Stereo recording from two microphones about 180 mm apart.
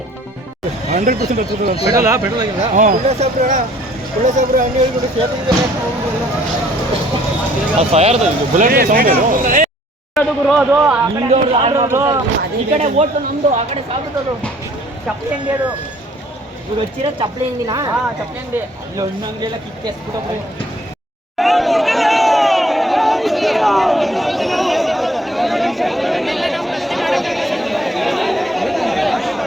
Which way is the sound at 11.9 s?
15° right (ahead or behind).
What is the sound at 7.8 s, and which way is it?
Speech, 35° right (ahead or behind).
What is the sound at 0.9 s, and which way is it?
Speech, 50° right (ahead or behind).